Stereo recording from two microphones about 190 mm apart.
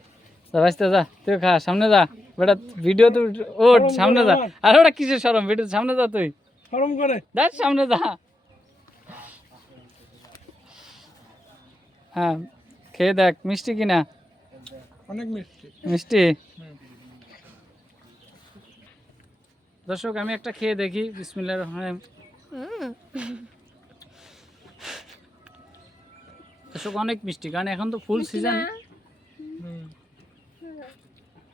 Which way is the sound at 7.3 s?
5° right (ahead or behind).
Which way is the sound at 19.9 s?
Centre (ahead or behind).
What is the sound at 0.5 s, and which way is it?
Speech, centre (ahead or behind).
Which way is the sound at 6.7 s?
40° left (ahead or behind).